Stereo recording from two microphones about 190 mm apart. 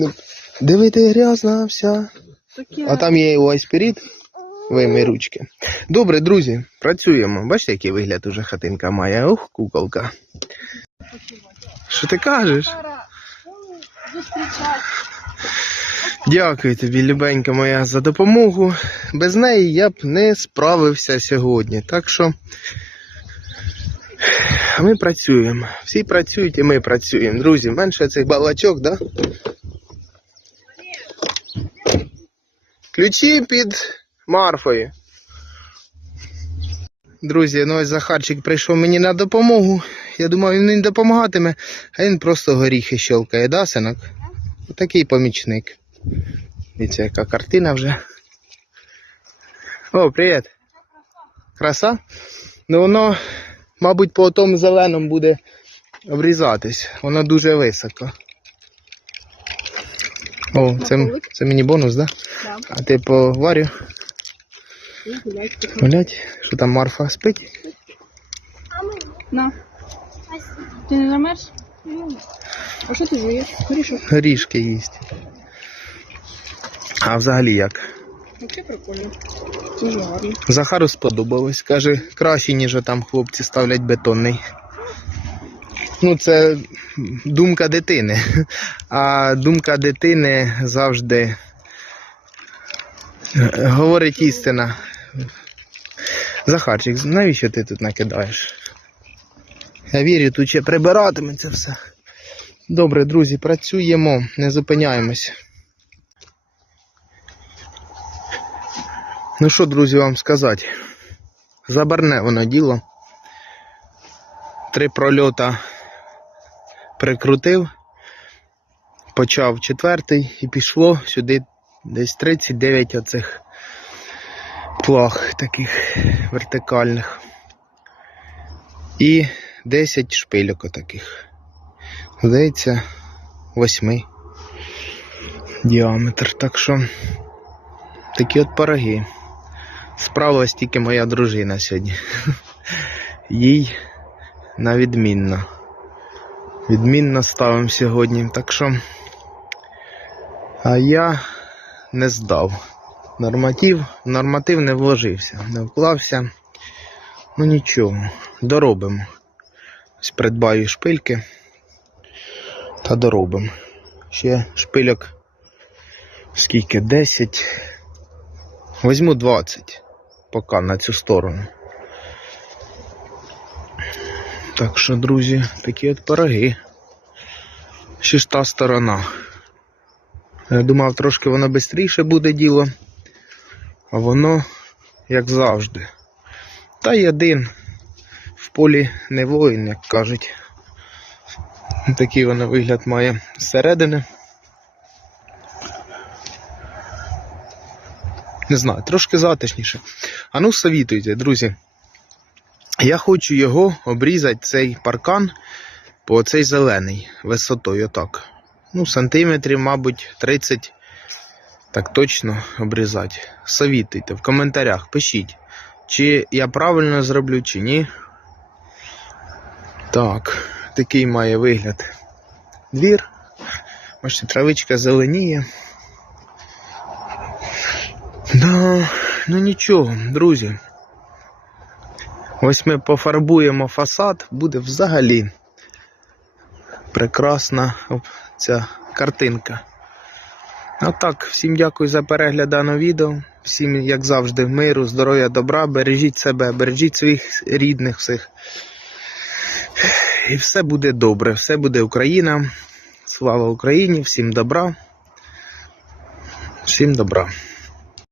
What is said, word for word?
Диви, ти грязна вся. А там є у аспірит. Вийми ручки. Добре, друзі, працюємо. Бачите, який вигляд уже хатинка має? Ух, куколка. Що ти кажеш? Дякую тобі, любенька моя, за допомогу. Без неї я б не справився сьогодні. Так що ми працюємо. Всі працюють і ми працюємо. Друзі, менше цих балачок, да? Ключі під Марфою. Друзі, ну ось Захарчик прийшов мені на допомогу. Я думав, він не допомагатиме, а він просто горіхи щелкає, да, синок? Такий помічник. Дивіться, яка картина вже. О, привіт. Краса? Ну воно, мабуть, по тому зеленому буде обрізатись. Воно дуже високо. О, це, це мені бонус, да? Да. А ти по Варю? Гулять. Гулять? Що там, Марфа спить? На. Ти не замерз? А що ти жуєш? Горішок. Горішки їсть. А взагалі як? Це прикольно. Дуже гарно. Захару сподобалось. Каже, краще, ніж там хлопці ставлять бетонний. Ну, це думка дитини. А думка дитини завжди говорить істина. Захарчик, навіщо ти тут накидаєш? Я вірю, тут ще прибиратиметься все. Добре, друзі, працюємо, не зупиняємось. Ну що, друзі, вам сказати? Забарне воно діло. Три прольота прикрутив. Почав четвертий і пішло сюди десь тридцять дев'ять оцих плах таких вертикальних. І десять шпильок отаких. Здається, восьми діаметр. Так що такі от пироги. Справилась тільки моя дружина сьогодні. Їй на відмінно. Відмінно ставимо сьогодні. Так що, а я не здав. Норматив, норматив не вложився, не вклався. Ну нічого, доробимо. Ось придбаю шпильки та доробимо. Ще шпильок скільки? десять. Візьму двадцять. Поки на цю сторону. Так що, друзі, такі от пироги. Ще ж та сторона. Я думав, трошки воно швидше буде діло. А воно, як завжди. Та й один в полі не воїн, як кажуть. Такий воно вигляд має зсередини. Не знаю, трошки затишніше. А ну, совітуйте, друзі. Я хочу його обрізати, цей паркан, по цей зелений, висотою, отак. Ну, сантиметрів, мабуть, тридцять, так точно обрізати. Совітуйте, в коментарях пишіть, чи я правильно зроблю, чи ні. Так, такий має вигляд двір. Бачите, травичка зеленіє. Да, ну нічого, друзі. Ось ми пофарбуємо фасад, буде взагалі прекрасна ця картинка. А так, всім дякую за перегляд даного відео. Всім, як завжди, миру, здоров'я, добра. Бережіть себе, бережіть своїх рідних всіх. І все буде добре, все буде Україна. Слава Україні, всім добра. Всім добра.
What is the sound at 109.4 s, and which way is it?
Speech, 15° left (ahead or behind).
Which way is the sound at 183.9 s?
10° left (ahead or behind).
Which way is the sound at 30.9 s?
45° left (ahead or behind).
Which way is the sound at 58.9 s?
55° left (ahead or behind).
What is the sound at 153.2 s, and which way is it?
Speech, 20° left (ahead or behind).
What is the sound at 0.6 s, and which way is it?
Speech, 20° left (ahead or behind).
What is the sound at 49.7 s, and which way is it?
Speech, 10° left (ahead or behind).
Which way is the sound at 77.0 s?
10° left (ahead or behind).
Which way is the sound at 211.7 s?
5° left (ahead or behind).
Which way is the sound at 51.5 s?
Centre (ahead or behind).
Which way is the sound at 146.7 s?
15° left (ahead or behind).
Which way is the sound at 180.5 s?
10° left (ahead or behind).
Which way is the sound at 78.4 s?
50° left (ahead or behind).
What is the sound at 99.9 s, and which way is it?
Speech, 5° left (ahead or behind).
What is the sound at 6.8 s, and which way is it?
Speech, 10° left (ahead or behind).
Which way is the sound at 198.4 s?
Centre (ahead or behind).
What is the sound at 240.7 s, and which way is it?
Speech, 10° left (ahead or behind).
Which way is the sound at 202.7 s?
Centre (ahead or behind).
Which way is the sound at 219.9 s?
Centre (ahead or behind).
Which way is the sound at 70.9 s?
60° left (ahead or behind).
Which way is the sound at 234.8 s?
20° left (ahead or behind).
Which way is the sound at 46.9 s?
5° left (ahead or behind).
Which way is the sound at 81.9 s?
15° left (ahead or behind).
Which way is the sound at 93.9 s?
5° left (ahead or behind).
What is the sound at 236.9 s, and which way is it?
Speech, 15° left (ahead or behind).